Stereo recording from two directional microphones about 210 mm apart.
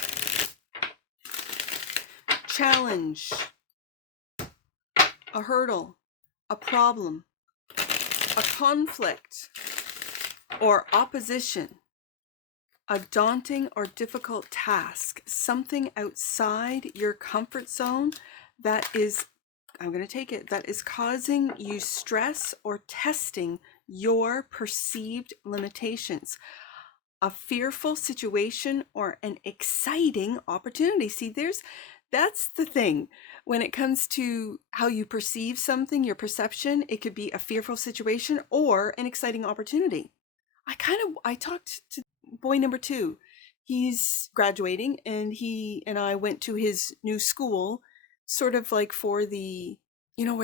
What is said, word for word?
challenge, a hurdle, a problem, a conflict or opposition, a daunting or difficult task, something outside your comfort zone that is, I'm going to take it, that is causing you stress or testing your perceived limitations. A fearful situation or an exciting opportunity. See, there's, that's the thing. When it comes to how you perceive something, your perception, it could be a fearful situation or an exciting opportunity. I kind of, I talked to boy number two. He's graduating and he and I went to his new school sort of like for the, you know,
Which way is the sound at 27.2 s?
40° left (ahead or behind).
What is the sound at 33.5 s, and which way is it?
Speech, 50° left (ahead or behind).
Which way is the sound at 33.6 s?
40° left (ahead or behind).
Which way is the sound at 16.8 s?
40° left (ahead or behind).